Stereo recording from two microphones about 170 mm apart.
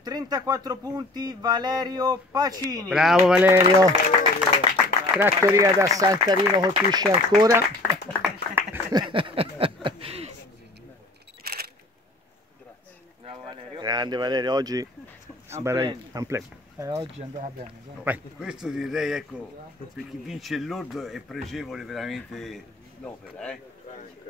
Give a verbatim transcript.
trentaquattro punti Valerio Pacini. Bravo Valerio. Trattoria da Santarino colpisce ancora. Bravo Valerio. Grande Valerio, oggi Amplen. Eh, oggi è andata bene. Vai. Questo direi, ecco, per chi vince il lordo è pregevole veramente l'opera, eh?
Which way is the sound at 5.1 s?
15° right (ahead or behind).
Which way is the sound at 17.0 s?
35° right (ahead or behind).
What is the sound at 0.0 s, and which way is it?
A man's voice, 25° right (ahead or behind).